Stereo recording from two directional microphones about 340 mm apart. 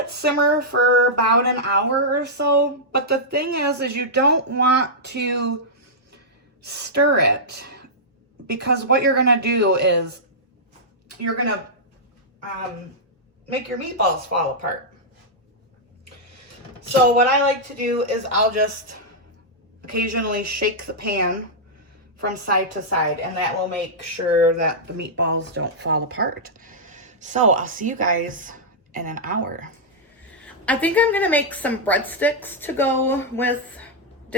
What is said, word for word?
simmer for about an hour or so. But the thing is, is you don't want to stir it, because what you're gonna do is you're gonna um, make your meatballs fall apart. So what I like to do is I'll just occasionally shake the pan from side to side, and that will make sure that the meatballs don't fall apart. So I'll see you guys in an hour. I think I'm gonna make some breadsticks to go with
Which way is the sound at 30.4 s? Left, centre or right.
Centre.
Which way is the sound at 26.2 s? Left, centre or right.
Right.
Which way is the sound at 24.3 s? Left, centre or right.
Right.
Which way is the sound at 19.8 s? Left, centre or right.
Right.